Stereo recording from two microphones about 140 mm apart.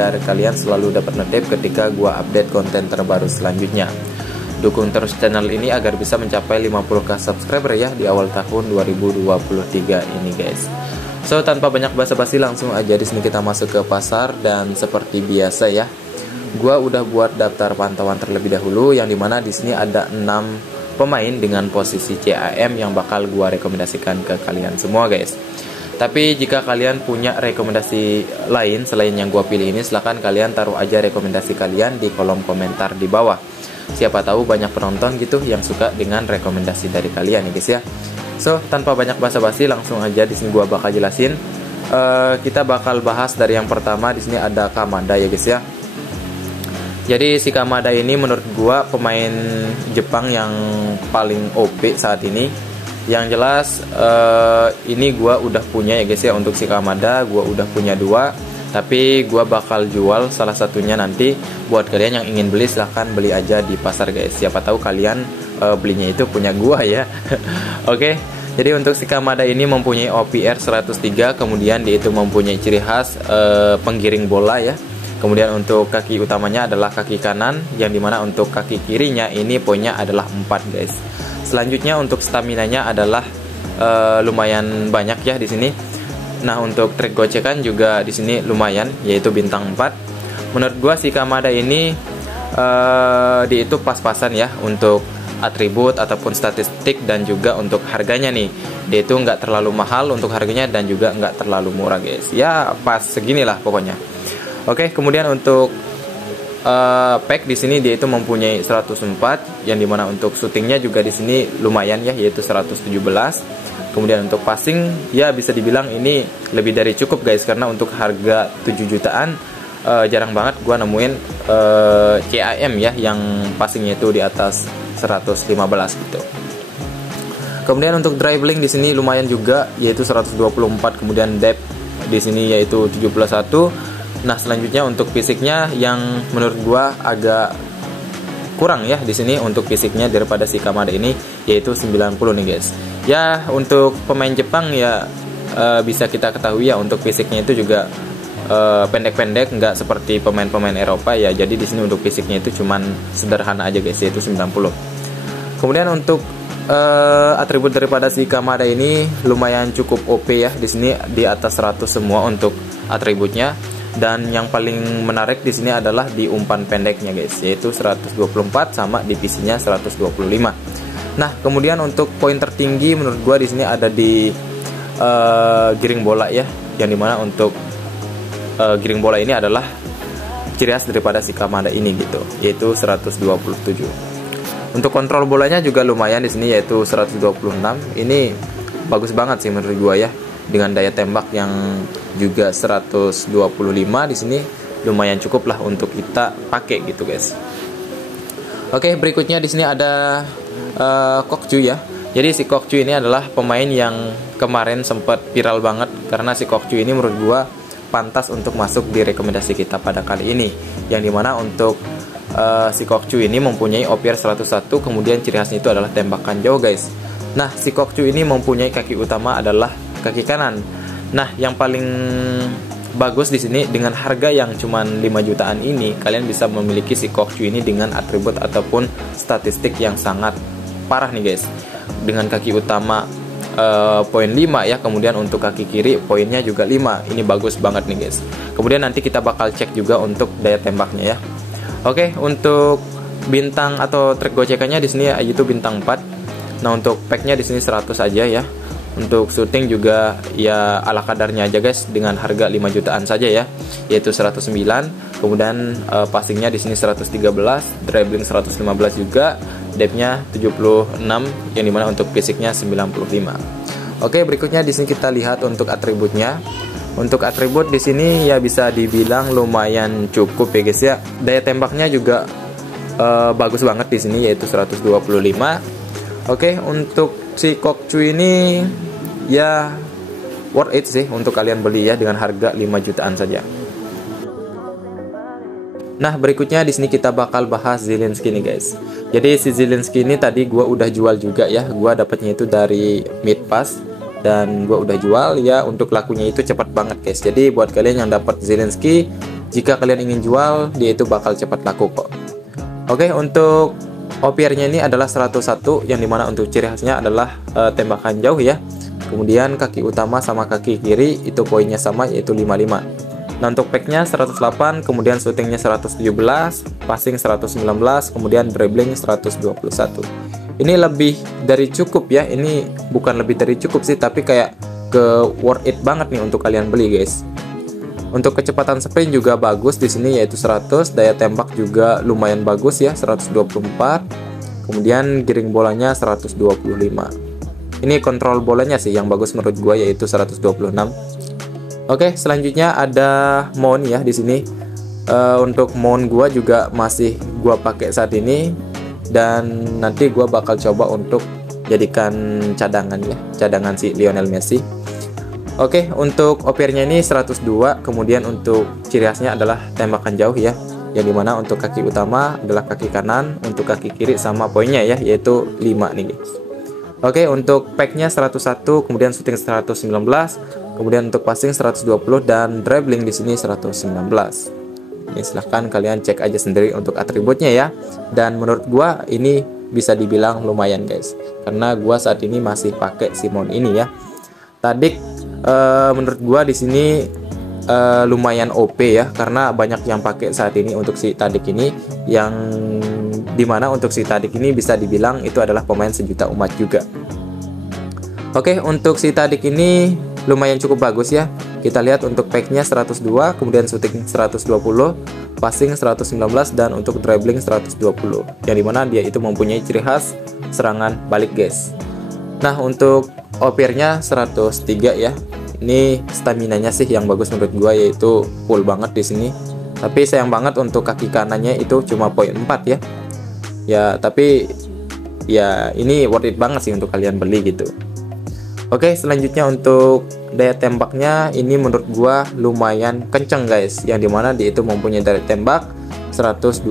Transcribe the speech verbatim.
Biar kalian selalu dapat notif ketika gua update konten terbaru selanjutnya. Dukung terus channel ini agar bisa mencapai lima puluh ribu subscriber ya di awal tahun dua ribu dua puluh tiga ini guys. So tanpa banyak basa-basi langsung aja di sini kita masuk ke pasar, dan seperti biasa ya, gua udah buat daftar pantauan terlebih dahulu, yang dimana di sini ada enam pemain dengan posisi C A M yang bakal gua rekomendasikan ke kalian semua guys. Tapi jika kalian punya rekomendasi lain selain yang gua pilih ini, silahkan kalian taruh aja rekomendasi kalian di kolom komentar di bawah. Siapa tahu banyak penonton gitu yang suka dengan rekomendasi dari kalian ya guys ya. So tanpa banyak basa-basi langsung aja di sini gua bakal jelasin. Uh, kita bakal bahas dari yang pertama. Di sini ada Kamada ya guys ya. Jadi si Kamada ini menurut gua pemain Jepang yang paling O P saat ini. Yang jelas uh, ini gua udah punya ya guys ya. Untuk si Kamada gua udah punya dua, tapi gua bakal jual salah satunya nanti. Buat kalian yang ingin beli silahkan beli aja di pasar guys. Siapa tahu kalian uh, belinya itu punya gua ya. Oke okay. Jadi untuk si Kamada ini mempunyai O P R seratus tiga, kemudian dia itu mempunyai ciri khas uh, penggiring bola ya. Kemudian untuk kaki utamanya adalah kaki kanan, yang dimana untuk kaki kirinya ini poinnya adalah empat guys. Selanjutnya untuk staminanya adalah uh, lumayan banyak ya di sini. Nah untuk trik gocekan juga di sini lumayan, yaitu bintang empat. Menurut gua si Kamada ini uh, di itu pas-pasan ya untuk atribut ataupun statistik, dan juga untuk harganya nih. Dia itu nggak terlalu mahal untuk harganya dan juga nggak terlalu murah guys. Ya pas seginilah pokoknya. Oke, kemudian untuk Uh, pack di sini dia itu mempunyai seratus empat, yang dimana untuk shootingnya juga di sini lumayan ya, yaitu seratus tujuh belas. Kemudian untuk passing ya bisa dibilang ini lebih dari cukup guys, karena untuk harga tujuh jutaan uh, jarang banget gua nemuin uh, C A M ya yang passingnya itu di atas seratus lima belas gitu. Kemudian untuk dribbling di sini lumayan juga, yaitu seratus dua puluh empat. Kemudian depth di sini yaitu tujuh puluh satu. Nah selanjutnya untuk fisiknya yang menurut gua agak kurang ya di sini untuk fisiknya daripada si Kamada ini, yaitu sembilan puluh nih guys. Ya untuk pemain Jepang ya e, bisa kita ketahui ya untuk fisiknya itu juga pendek-pendek, nggak seperti pemain-pemain Eropa ya. Jadi di sini untuk fisiknya itu cuman sederhana aja guys, yaitu sembilan puluh. Kemudian untuk e, atribut daripada si Kamada ini lumayan cukup O P ya di sini, di atas seratus semua untuk atributnya. Dan yang paling menarik di sini adalah di umpan pendeknya guys, yaitu seratus dua puluh empat, sama divisinya seratus dua puluh lima. Nah, kemudian untuk poin tertinggi menurut gua di sini ada di uh, giring bola ya, yang dimana untuk uh, giring bola ini adalah ciri khas daripada si Kamada ini gitu, yaitu seratus dua puluh tujuh. Untuk kontrol bolanya juga lumayan di sini, yaitu seratus dua puluh enam. Ini bagus banget sih menurut gua ya, dengan daya tembak yang juga seratus dua puluh lima di sini lumayan cukup lah untuk kita pakai gitu guys. Oke, berikutnya di sini ada uh, Kokju ya. Jadi si Kokju ini adalah pemain yang kemarin sempat viral banget, karena si Kokju ini menurut gua pantas untuk masuk di rekomendasi kita pada kali ini, yang dimana untuk uh, si Kokju ini mempunyai O P R seratus satu, kemudian ciri khasnya itu adalah tembakan jauh guys. Nah si Kokju ini mempunyai kaki utama adalah kaki kanan. Nah, yang paling bagus di sini dengan harga yang cuman lima jutaan ini, kalian bisa memiliki si Kokju ini dengan atribut ataupun statistik yang sangat parah nih guys. Dengan kaki utama uh, poin lima ya, kemudian untuk kaki kiri poinnya juga lima. Ini bagus banget nih guys. Kemudian nanti kita bakal cek juga untuk daya tembaknya ya. Oke, untuk bintang atau trek gocekannya di sini itu bintang empat. Nah, untuk packnya di sini seratus aja ya. Untuk syuting juga ya ala kadarnya aja guys, dengan harga lima jutaan saja ya, yaitu seratus sembilan. Kemudian uh, passingnya di sini seratus tiga belas, dribbling seratus lima belas juga, depthnya tujuh puluh enam, yang dimana untuk fisiknya sembilan puluh lima. Oke, berikutnya di sini kita lihat untuk atributnya. Untuk atribut di sini ya bisa dibilang lumayan cukup ya guys ya. Daya tembaknya juga uh, bagus banget di sini, yaitu seratus dua puluh lima. Oke, untuk si Kokcu ini ya worth it sih untuk kalian beli ya, dengan harga lima jutaan saja. Nah, berikutnya di sini kita bakal bahas Zelensky nih guys. Jadi si Zelensky ini tadi gua udah jual juga ya. Gua dapatnya itu dari mid pass dan gua udah jual ya. Untuk lakunya itu cepat banget guys. Jadi buat kalian yang dapat Zelensky, jika kalian ingin jual, dia itu bakal cepat laku kok. Oke, untuk O P R-nya ini adalah seratus satu, yang dimana untuk ciri khasnya adalah uh, tembakan jauh ya. Kemudian kaki utama sama kaki kiri itu poinnya sama, yaitu lima puluh lima. Nah, untuk packnya seratus delapan, kemudian shootingnya seratus tujuh belas, passing seratus sembilan belas, kemudian dribbling seratus dua puluh satu. Ini lebih dari cukup ya. Ini bukan lebih dari cukup sih, tapi kayak ke worth it banget nih untuk kalian beli guys. Untuk kecepatan sprint juga bagus di sini, yaitu seratus, daya tembak juga lumayan bagus ya, seratus dua puluh empat. Kemudian giring bolanya seratus dua puluh lima. Ini kontrol bolanya sih yang bagus menurut gua, yaitu seratus dua puluh enam. Oke, selanjutnya ada mount ya di sini. Uh, untuk mount gua juga masih gua pakai saat ini, dan nanti gua bakal coba untuk jadikan cadangan ya, cadangan si Lionel Messi. Oke, untuk O P R-nya ini seratus dua, kemudian untuk ciri khasnya adalah tembakan jauh ya, yang dimana untuk kaki utama adalah kaki kanan, untuk kaki kiri sama poinnya ya, yaitu lima nih guys. Oke, untuk packnya seratus satu, kemudian shooting seratus sembilan belas, kemudian untuk passing seratus dua puluh, dan dribbling di sini seratus sembilan belas. Ini silahkan kalian cek aja sendiri untuk atributnya ya. Dan menurut gua ini bisa dibilang lumayan guys, karena gua saat ini masih pakai Simon ini ya. Tadi Uh, menurut gua di sini uh, lumayan O P ya, karena banyak yang pakai saat ini untuk si Tadic ini, yang dimana untuk si Tadic ini bisa dibilang itu adalah pemain sejuta umat juga. Oke, untuk si Tadic ini lumayan cukup bagus ya. Kita lihat untuk packnya seratus dua, kemudian shooting seratus dua puluh, passing seratus sembilan belas, dan untuk dribbling seratus dua puluh, yang dimana dia itu mempunyai ciri khas serangan balik guys. Nah, untuk O P R-nya seratus tiga ya. Ini stamina-nya sih yang bagus menurut gua, yaitu full banget di sini. Tapi sayang banget untuk kaki kanannya itu cuma poin empat ya. Ya, tapi ya ini worth it banget sih untuk kalian beli gitu. Oke, selanjutnya untuk daya tembaknya ini menurut gua lumayan kenceng guys, yang dimana dia itu mempunyai daya tembak seratus dua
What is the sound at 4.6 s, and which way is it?
Speech, 5° left (ahead or behind).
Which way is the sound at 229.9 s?
10° left (ahead or behind).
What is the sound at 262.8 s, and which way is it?
Speech, 20° left (ahead or behind).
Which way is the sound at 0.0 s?
20° left (ahead or behind).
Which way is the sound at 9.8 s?
15° left (ahead or behind).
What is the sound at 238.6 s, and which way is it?
Speech, 10° left (ahead or behind).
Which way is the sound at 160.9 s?
20° left (ahead or behind).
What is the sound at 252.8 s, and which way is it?
Speech, 10° left (ahead or behind).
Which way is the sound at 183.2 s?
Centre (ahead or behind).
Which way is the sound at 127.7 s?
20° left (ahead or behind).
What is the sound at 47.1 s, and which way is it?
Speech, 10° left (ahead or behind).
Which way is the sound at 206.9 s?
15° left (ahead or behind).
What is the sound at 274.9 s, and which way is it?
Speech, 5° left (ahead or behind).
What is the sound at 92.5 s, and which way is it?
Speech, 15° left (ahead or behind).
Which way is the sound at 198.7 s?
25° left (ahead or behind).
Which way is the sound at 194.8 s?
10° left (ahead or behind).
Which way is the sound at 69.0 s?
15° left (ahead or behind).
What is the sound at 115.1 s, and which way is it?
Speech, 15° left (ahead or behind).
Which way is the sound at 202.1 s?
10° left (ahead or behind).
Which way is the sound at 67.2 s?
5° left (ahead or behind).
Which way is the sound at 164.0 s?
15° left (ahead or behind).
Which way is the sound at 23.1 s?
10° left (ahead or behind).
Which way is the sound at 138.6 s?
15° left (ahead or behind).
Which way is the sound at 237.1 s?
5° left (ahead or behind).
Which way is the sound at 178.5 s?
10° left (ahead or behind).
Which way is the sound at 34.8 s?
20° left (ahead or behind).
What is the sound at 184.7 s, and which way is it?
Speech, 15° left (ahead or behind).